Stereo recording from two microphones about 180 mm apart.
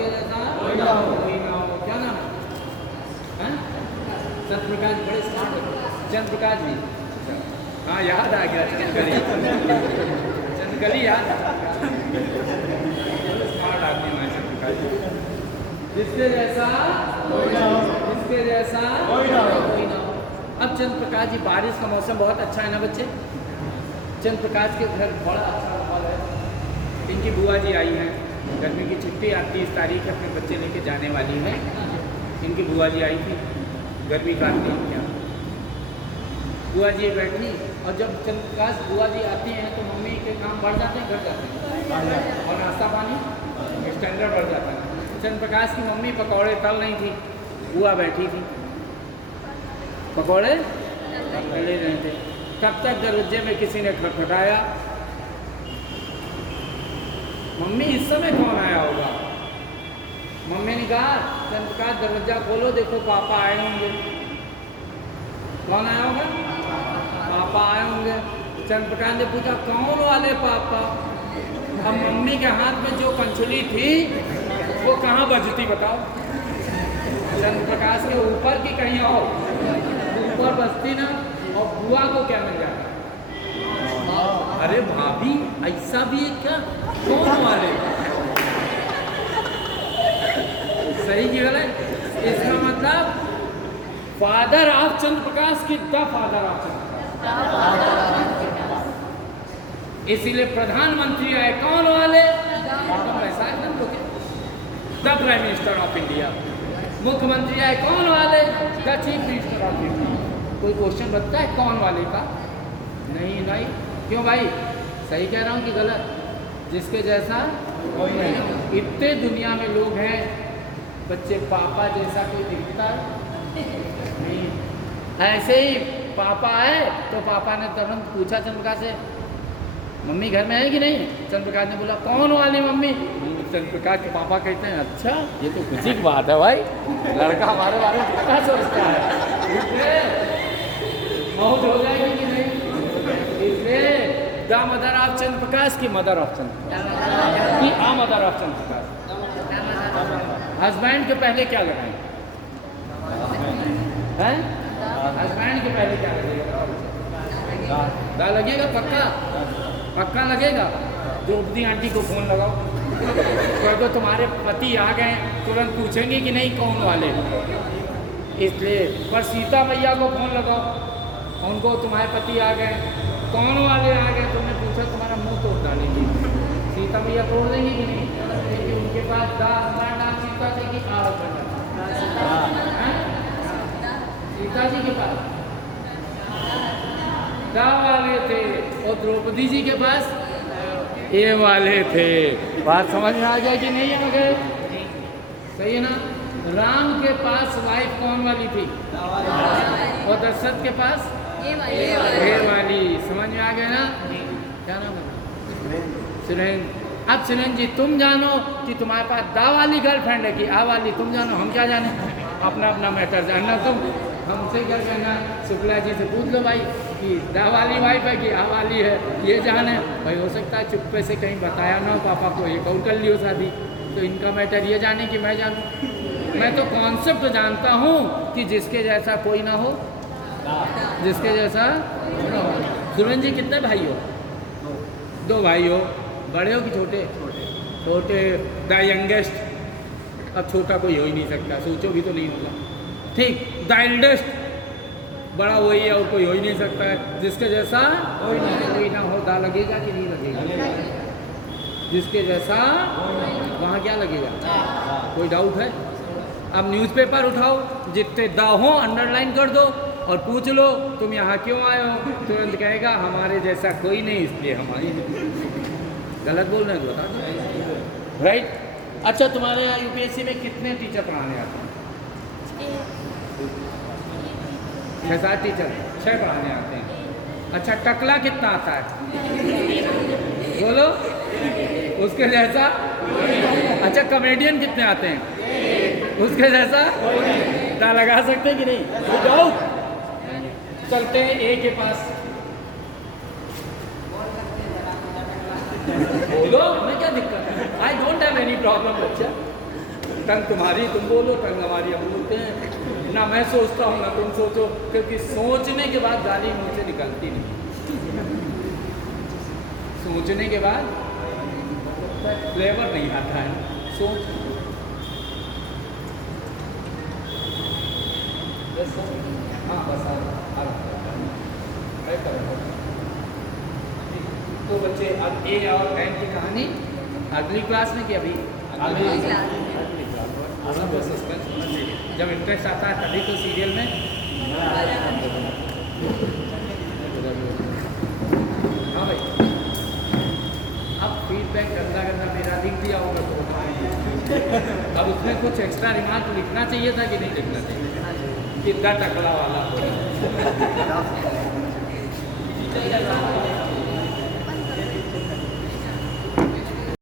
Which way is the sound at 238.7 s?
65° left (ahead or behind).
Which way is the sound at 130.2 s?
55° left (ahead or behind).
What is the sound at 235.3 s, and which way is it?
A man's voice, 70° left (ahead or behind).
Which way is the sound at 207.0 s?
65° left (ahead or behind).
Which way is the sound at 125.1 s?
50° left (ahead or behind).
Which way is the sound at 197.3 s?
65° left (ahead or behind).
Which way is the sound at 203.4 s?
65° left (ahead or behind).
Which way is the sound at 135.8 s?
30° left (ahead or behind).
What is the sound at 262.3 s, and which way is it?
A man's voice, 65° left (ahead or behind).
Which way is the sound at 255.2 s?
70° left (ahead or behind).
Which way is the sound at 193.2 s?
25° left (ahead or behind).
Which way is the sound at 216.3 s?
65° left (ahead or behind).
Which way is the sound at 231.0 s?
60° left (ahead or behind).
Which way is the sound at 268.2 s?
45° left (ahead or behind).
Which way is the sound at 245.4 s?
65° left (ahead or behind).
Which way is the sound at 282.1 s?
65° left (ahead or behind).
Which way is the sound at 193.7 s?
40° left (ahead or behind).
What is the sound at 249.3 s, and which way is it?
A man's voice, 65° left (ahead or behind).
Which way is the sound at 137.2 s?
10° right (ahead or behind).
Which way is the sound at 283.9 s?
60° left (ahead or behind).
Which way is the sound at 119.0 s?
60° left (ahead or behind).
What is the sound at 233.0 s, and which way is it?
A man's voice, 65° left (ahead or behind).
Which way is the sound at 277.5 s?
65° left (ahead or behind).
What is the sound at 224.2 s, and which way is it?
A man's voice, 70° left (ahead or behind).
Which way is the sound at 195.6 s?
65° left (ahead or behind).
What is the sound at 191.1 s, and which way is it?
A man's voice, 60° right (ahead or behind).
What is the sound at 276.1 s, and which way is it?
A man's voice, 70° left (ahead or behind).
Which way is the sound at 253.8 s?
65° left (ahead or behind).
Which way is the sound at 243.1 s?
65° left (ahead or behind).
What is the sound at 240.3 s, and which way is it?
A man's voice, 70° left (ahead or behind).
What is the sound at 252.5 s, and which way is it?
A man's voice, 65° left (ahead or behind).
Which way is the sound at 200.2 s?
70° left (ahead or behind).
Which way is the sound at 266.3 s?
70° left (ahead or behind).